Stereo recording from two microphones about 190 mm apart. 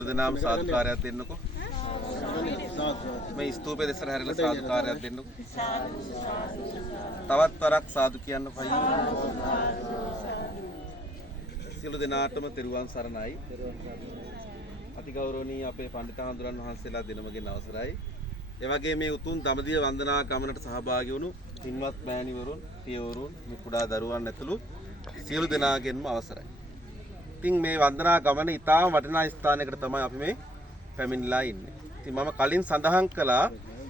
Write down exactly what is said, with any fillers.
नाम साधुकार याद देने को मैं स्तूपे दे सर हरेला साधुकार याद देने को तवत तरक साधु किया न भाई සියලු දෙනාටම තෙරුවන් සරණයි. අතිගෞරවනීය අපේ පඬිත හඳුරන් වහන්සේලා දෙනමගෙන් අවසරයි. ඒ වගේ මේ උතුම් දඹදිව වන්දනා ගමනට සහභාගී වුණු පින්වත් මෑණිවරුන්, පියවරුන්, මේ කුඩා දරුවන් ඇතුළු සියලු දෙනාගෙන්ම අවසරයි. ඉතින් මේ වන්දනා ගමන ඉතාම වටිනා ස්ථානයකට තමයි අපි මේ පැමිණලා ඉන්නේ. ඉතින් මම කලින් සඳහන් කළා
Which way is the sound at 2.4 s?
70° left (ahead or behind).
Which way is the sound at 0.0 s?
10° right (ahead or behind).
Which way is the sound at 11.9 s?
65° left (ahead or behind).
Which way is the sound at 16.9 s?
65° left (ahead or behind).